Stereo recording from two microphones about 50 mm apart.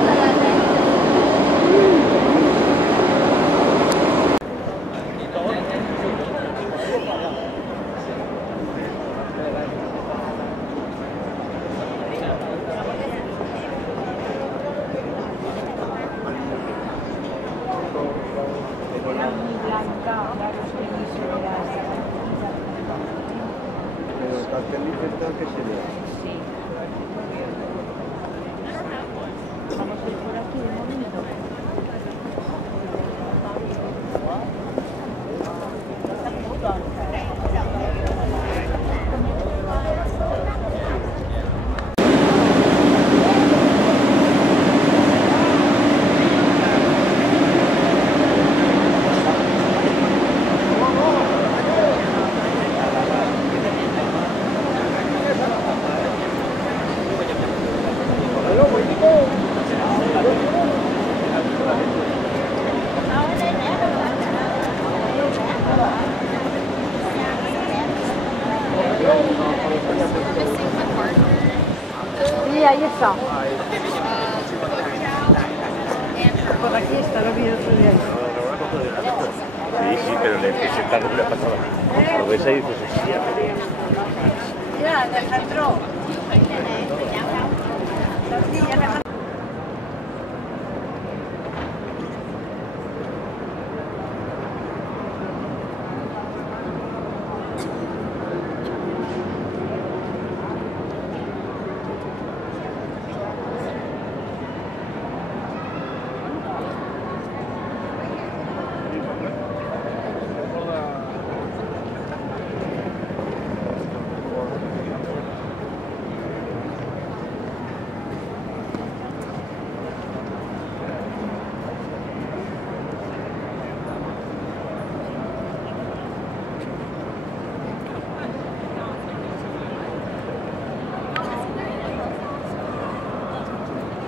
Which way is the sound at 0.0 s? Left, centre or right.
Right.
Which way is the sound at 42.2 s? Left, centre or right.
Right.